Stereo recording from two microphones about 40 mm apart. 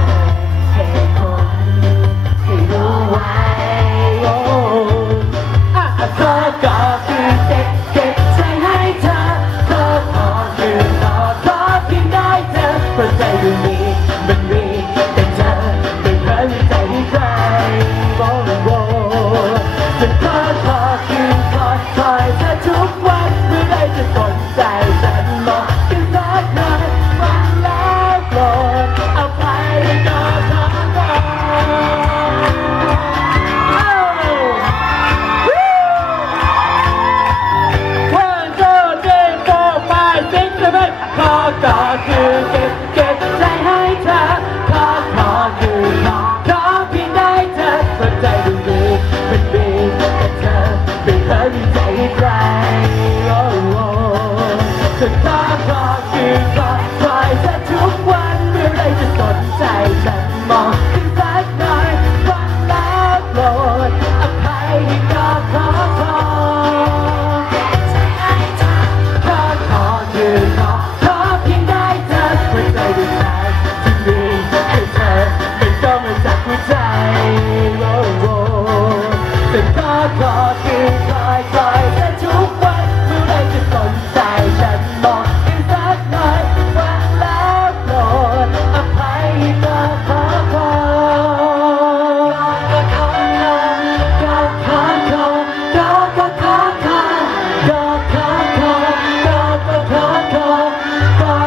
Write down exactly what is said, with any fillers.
เหตุผลที่รู้ไว้เธอก็คือเด็กเก็บใจให้เธอเธออ่อนยืนต่อขอเพียงได้เธอเพราะใจดวงนี้มันมีแต่เธอไม่เคยมีใจให้ใครโอ้โหจะขอขอคืนขอคอยเธอทุกวันเมื่อไรจะสนใจฉันบอกกันสักหน่อยฟังแล้วโปรดอภัยก็ทำได้ก็คือเก็บเก็บใจให้เธอขอขอคือขอขอเพียงได้เธอเพราะใจดวงนี้มันมีแต่เธอไม่เคยมีใจให้ใครโอ้โหจะขอขอคือขอคอยเธอทุกวันเมื่อไรจะสนใจฉันมองกันสักหน่อยฟังแล้วโปรดอภัยก็ขอขอขอขอคือขอขอคือคอยคอยเธอทุกวันเมื่อไรจะสนใจฉันบอกกันสักหน่อยฟังแล้วโปรดอภัยก็ขอขอก็ขอก็ขอขอก็ก็ขอขอก็ขอขอก็ก็ขอขอ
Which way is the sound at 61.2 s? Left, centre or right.
Centre.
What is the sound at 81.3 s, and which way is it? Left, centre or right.
Music, centre.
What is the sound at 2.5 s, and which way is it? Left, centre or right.
Music, centre.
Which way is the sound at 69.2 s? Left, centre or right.
Centre.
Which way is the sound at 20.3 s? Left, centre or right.
Centre.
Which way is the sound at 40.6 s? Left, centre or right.
Centre.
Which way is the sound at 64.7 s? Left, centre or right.
Centre.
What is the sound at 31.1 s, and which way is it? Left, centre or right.
Music, centre.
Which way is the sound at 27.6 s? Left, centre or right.
Centre.